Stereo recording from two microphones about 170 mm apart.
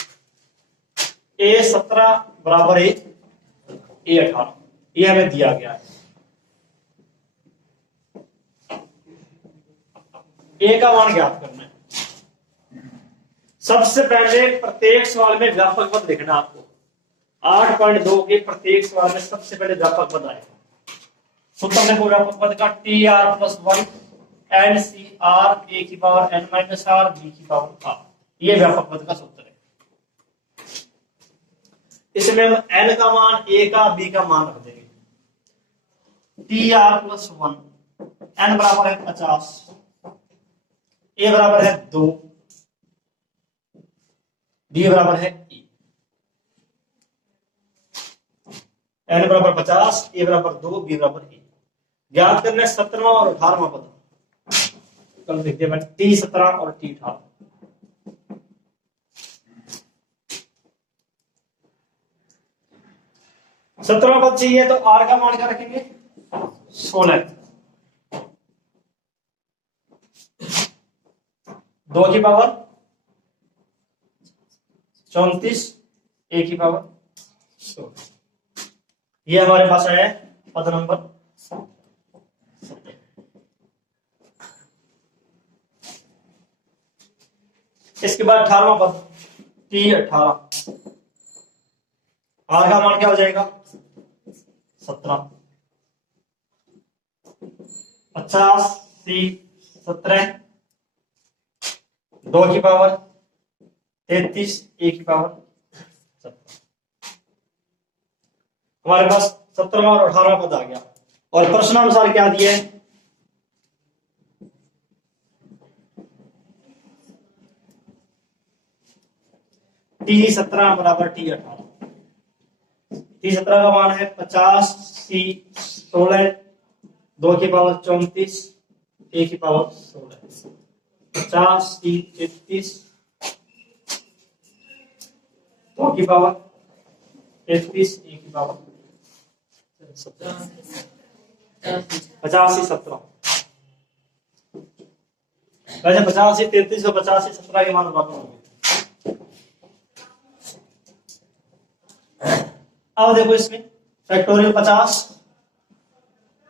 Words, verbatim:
ए सत्रह बराबर ए ए अठारह, ये हमें दिया गया है। ए का मान ज्ञात करना है। सबसे पहले प्रत्येक सवाल में व्यापक पद लिखना आपको। आठ पॉइंट दो के प्रत्येक सवाल में सबसे पहले व्यापक पद आएगा। सूत्र में व्यापक पद का T R plus one N C R A की power N minus R B की पावर आर, ये व्यापक पद का सूत्र है। इसमें हम एन का मान, ए का, बी का मान रख देंगे। T R plus one, N बराबर है पचास, ए बराबर है दो, बी बराबर है ई। एन बराबर पचास, ए बराबर दो, बी बराबर ई। ज्ञात करना है सत्रहवां और अठारहवां पद। कल देखते हैं टी सत्रह और टी अठारह। सत्रहवां पद चाहिए तो आर का मान क्या रखेंगे? सोलह। दो की पावर चौंतीस, ए की पावर सोलह। ये हमारे पास है पद नंबर। इसके बाद अठारहवां पद टी अठारह, आर का मान क्या हो जाएगा? सत्रह। पचास सी सत्रह, दो की पावर तैतीस, ए की पावर सत्रह। हमारे पास सत्रहवां और अठारहवां पद आ गया। और प्रश्नानुसार क्या दिया है? टी सत्रह बराबर टी अठारह। टी सत्रह का मान है पचास, सी सोलह, दो की पावर चौंतीस, ए की पावर सोलह। पचास सी तैतीस, दो की पावर तैतीस, ए की पावर पचास सी सत्रह। वैसे पचास सी तैतीस और पचास सी सत्रह के मान बराबर होंगे। अब देखो इसमें फैक्टोरियल पचास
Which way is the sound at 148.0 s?
30° right (ahead or behind).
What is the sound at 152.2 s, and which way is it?
Sigh, 30° right (ahead or behind).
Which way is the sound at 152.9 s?
20° right (ahead or behind).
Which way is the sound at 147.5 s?
20° right (ahead or behind).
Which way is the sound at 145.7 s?
20° right (ahead or behind).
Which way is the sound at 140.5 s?
20° right (ahead or behind).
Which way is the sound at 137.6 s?
20° right (ahead or behind).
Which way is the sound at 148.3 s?
20° right (ahead or behind).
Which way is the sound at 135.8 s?
25° right (ahead or behind).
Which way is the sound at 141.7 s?
20° right (ahead or behind).